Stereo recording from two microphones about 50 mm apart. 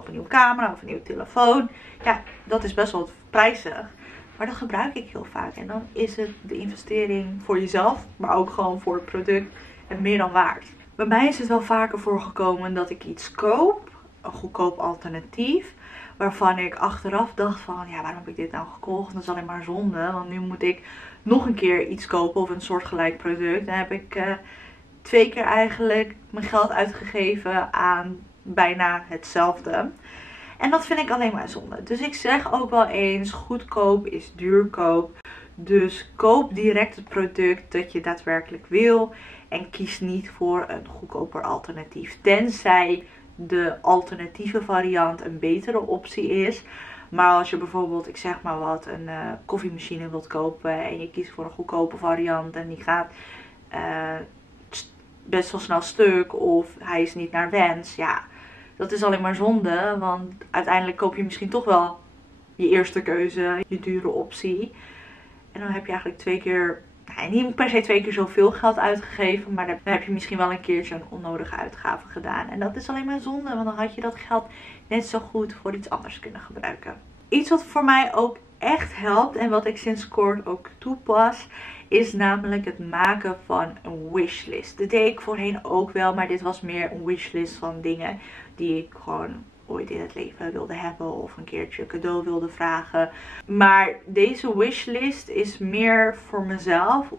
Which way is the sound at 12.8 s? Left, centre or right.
Left.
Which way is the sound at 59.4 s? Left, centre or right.
Centre.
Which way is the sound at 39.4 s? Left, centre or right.
Centre.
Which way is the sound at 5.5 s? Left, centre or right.
Left.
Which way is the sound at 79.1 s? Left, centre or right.
Left.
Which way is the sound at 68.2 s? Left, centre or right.
Left.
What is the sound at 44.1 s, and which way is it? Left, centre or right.
Speech, centre.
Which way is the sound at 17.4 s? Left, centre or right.
Left.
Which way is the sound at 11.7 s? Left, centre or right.
Centre.